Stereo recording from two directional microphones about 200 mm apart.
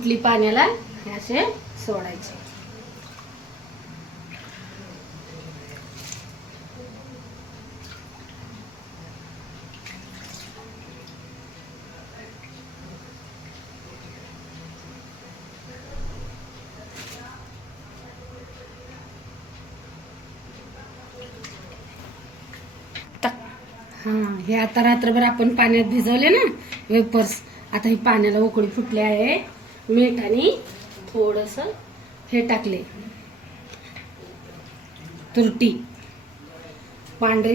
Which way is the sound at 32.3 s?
45° right (ahead or behind).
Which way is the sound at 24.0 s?
60° right (ahead or behind).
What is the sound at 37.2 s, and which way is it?
A woman's voice, 35° right (ahead or behind).